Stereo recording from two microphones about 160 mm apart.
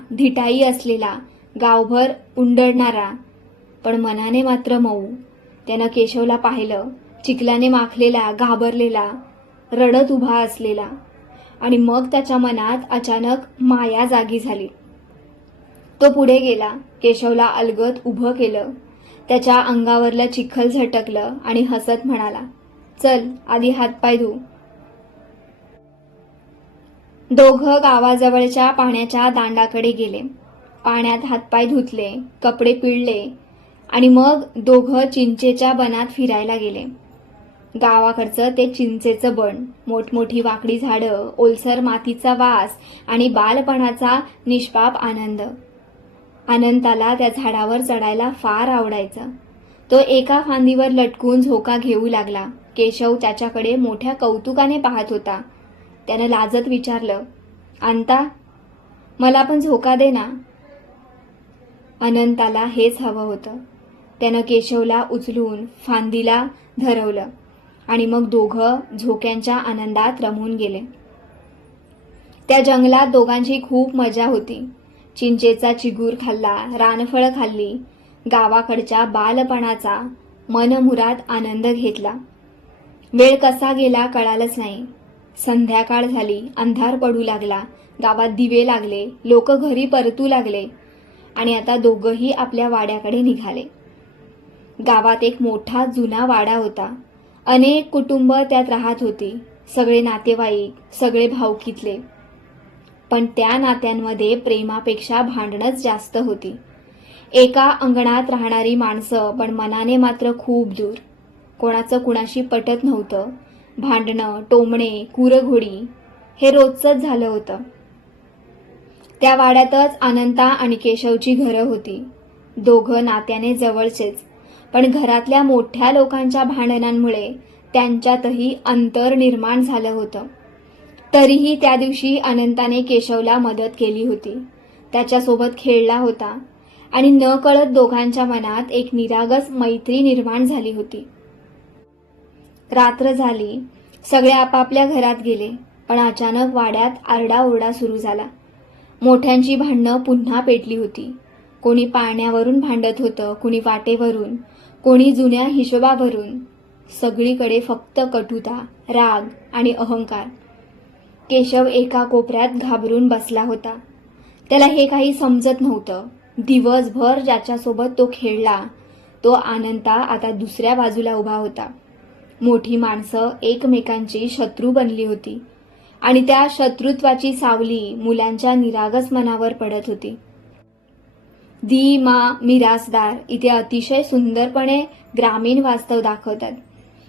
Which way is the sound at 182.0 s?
40° left (ahead or behind).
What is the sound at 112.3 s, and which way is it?
A woman's voice, 50° left (ahead or behind).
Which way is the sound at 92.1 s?
45° left (ahead or behind).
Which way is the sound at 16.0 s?
40° left (ahead or behind).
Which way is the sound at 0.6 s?
45° left (ahead or behind).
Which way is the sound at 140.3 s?
45° left (ahead or behind).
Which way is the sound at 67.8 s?
45° left (ahead or behind).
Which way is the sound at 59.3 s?
30° left (ahead or behind).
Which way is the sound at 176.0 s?
40° left (ahead or behind).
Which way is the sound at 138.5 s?
45° left (ahead or behind).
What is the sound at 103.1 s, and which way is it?
A woman's voice, 45° left (ahead or behind).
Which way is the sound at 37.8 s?
45° left (ahead or behind).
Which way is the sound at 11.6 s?
50° left (ahead or behind).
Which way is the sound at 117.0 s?
40° left (ahead or behind).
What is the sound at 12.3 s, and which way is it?
A woman's voice, 35° left (ahead or behind).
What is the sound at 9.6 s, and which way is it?
A woman's voice, 40° left (ahead or behind).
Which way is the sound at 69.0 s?
45° left (ahead or behind).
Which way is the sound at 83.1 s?
40° left (ahead or behind).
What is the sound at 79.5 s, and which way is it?
A woman's voice, 35° left (ahead or behind).